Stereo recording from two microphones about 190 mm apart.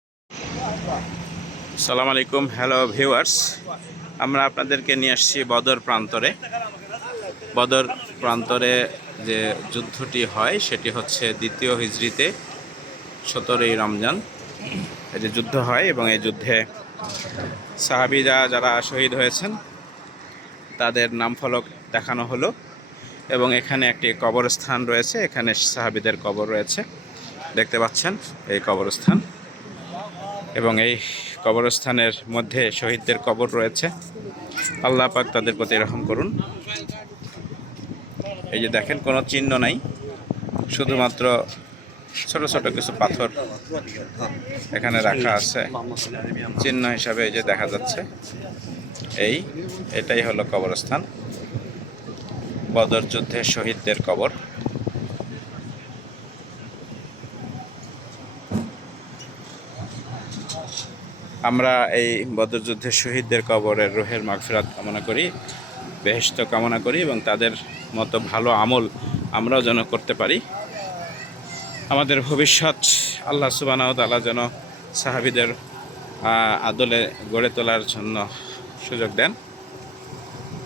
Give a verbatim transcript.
আসসালামু আলাইকুম, hello viewers. আমরা আপনাদেরকে নিয়ে আসছি বদর প্রান্তরে। বদর প্রান্তরে যে যুদ্ধটি হয় সেটি হচ্ছে দ্বিতীয় হিজরিতে সতেরোই রমজান এই যে যুদ্ধ হয়, এবং এই যুদ্ধে সাহাবীরা যারা শহীদ হয়েছেন তাদের নামফলক দেখানো হলো, এবং এখানে একটি কবরস্থান রয়েছে, এখানে সাহাবীদের কবর রয়েছে, দেখতে পাচ্ছেন এই কবরস্থান, এবং এই কবরস্থানের মধ্যে শহীদদের কবর রয়েছে। আল্লাহ পাক তাদের প্রতি রহম করুন। এই যে দেখেন, কোনো চিহ্ন নাই, শুধুমাত্র ছোট ছোট কিছু পাথর এখানে রাখা আছে চিহ্ন হিসাবে, এই যে দেখা যাচ্ছে। এই এটাই হলো কবরস্থান, বদর যুদ্ধের শহীদদের কবর। আমরা এই বদর যুদ্ধের শহীদদের কবরের রুহের মাগফিরাত কামনা করি, বেহেশত কামনা করি, এবং তাদের মতো ভালো আমল আমরাও যেন করতে পারি। আমাদের ভবিষ্যৎ আল্লাহ সুবহানাহু ওয়া তাআলা যেন সাহাবীদের আদলে গড়ে তোলার জন্য সুযোগ দেন।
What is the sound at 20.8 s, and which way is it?
Speech, 15° left (ahead or behind).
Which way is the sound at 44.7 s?
Centre (ahead or behind).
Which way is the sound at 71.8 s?
35° left (ahead or behind).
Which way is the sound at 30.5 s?
25° left (ahead or behind).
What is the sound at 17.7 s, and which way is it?
Speech, 20° left (ahead or behind).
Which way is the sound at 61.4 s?
5° left (ahead or behind).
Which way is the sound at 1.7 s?
10° left (ahead or behind).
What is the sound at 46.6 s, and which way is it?
Speech, centre (ahead or behind).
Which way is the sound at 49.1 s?
5° left (ahead or behind).